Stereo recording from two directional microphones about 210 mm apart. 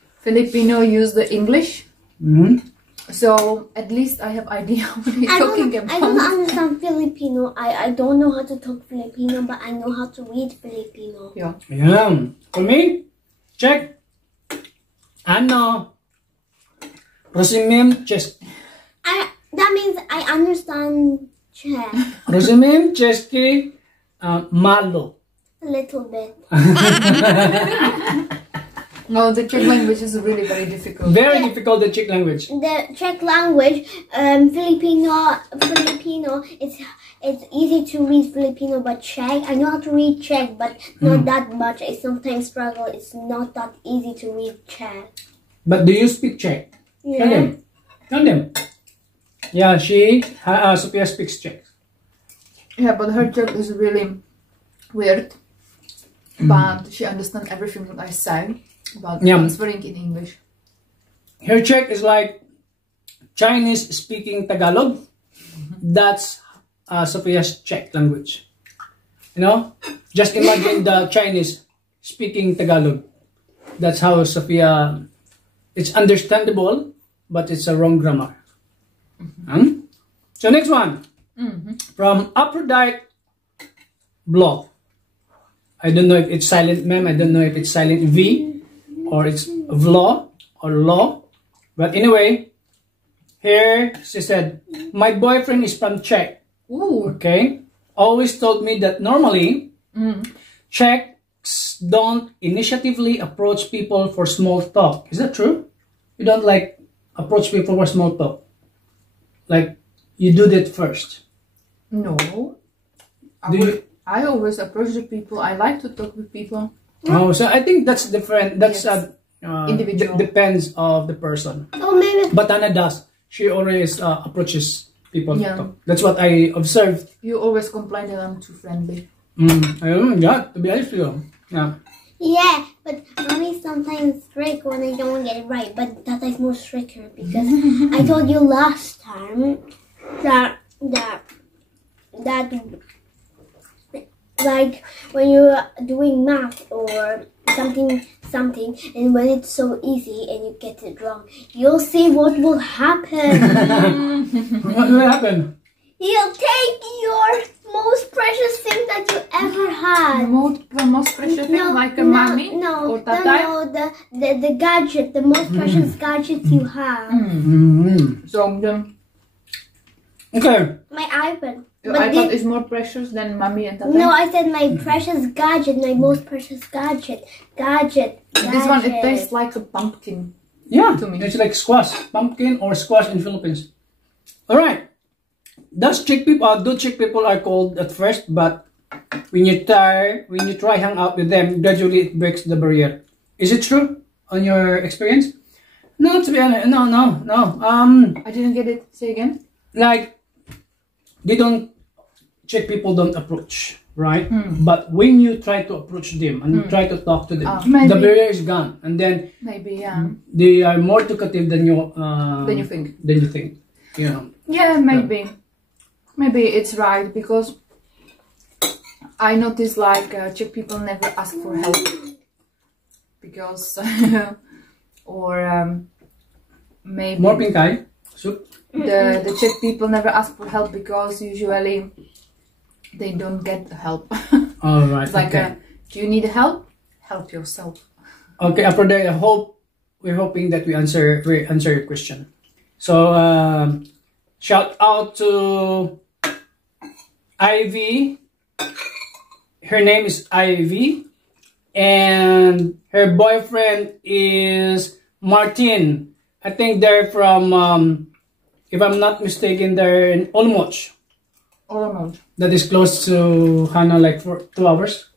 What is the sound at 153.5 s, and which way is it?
Speech, 15° left (ahead or behind).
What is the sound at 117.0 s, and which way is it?
Speech, 20° left (ahead or behind).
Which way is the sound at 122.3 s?
20° left (ahead or behind).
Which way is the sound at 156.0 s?
Centre (ahead or behind).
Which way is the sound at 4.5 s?
15° right (ahead or behind).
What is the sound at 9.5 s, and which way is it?
A child's voice, centre (ahead or behind).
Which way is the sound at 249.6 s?
20° left (ahead or behind).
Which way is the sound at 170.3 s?
20° left (ahead or behind).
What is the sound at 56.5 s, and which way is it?
A woman's voice, 15° right (ahead or behind).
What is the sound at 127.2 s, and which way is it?
Speech, 15° right (ahead or behind).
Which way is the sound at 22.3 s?
20° left (ahead or behind).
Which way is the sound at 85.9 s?
20° left (ahead or behind).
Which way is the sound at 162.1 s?
Centre (ahead or behind).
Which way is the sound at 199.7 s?
15° left (ahead or behind).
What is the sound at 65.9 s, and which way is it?
Speech, 20° left (ahead or behind).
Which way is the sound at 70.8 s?
20° left (ahead or behind).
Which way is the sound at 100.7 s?
15° left (ahead or behind).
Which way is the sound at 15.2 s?
20° left (ahead or behind).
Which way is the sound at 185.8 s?
15° left (ahead or behind).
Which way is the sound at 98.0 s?
15° left (ahead or behind).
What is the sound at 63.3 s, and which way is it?
Speech, 20° left (ahead or behind).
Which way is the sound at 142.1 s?
5° left (ahead or behind).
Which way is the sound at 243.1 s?
20° left (ahead or behind).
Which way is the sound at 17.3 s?
20° left (ahead or behind).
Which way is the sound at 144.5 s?
Centre (ahead or behind).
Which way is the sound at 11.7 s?
20° left (ahead or behind).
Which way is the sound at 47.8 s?
15° left (ahead or behind).